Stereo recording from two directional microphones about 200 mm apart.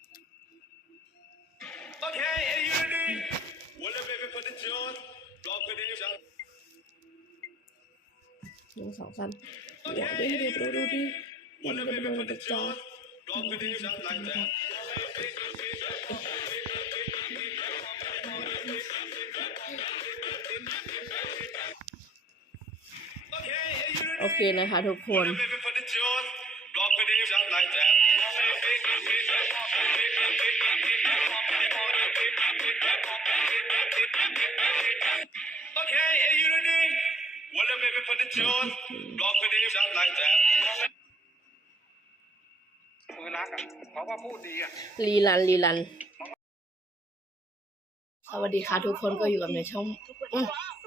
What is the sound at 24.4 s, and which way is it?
Speech, 25° left (ahead or behind).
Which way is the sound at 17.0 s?
20° left (ahead or behind).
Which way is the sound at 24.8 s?
5° left (ahead or behind).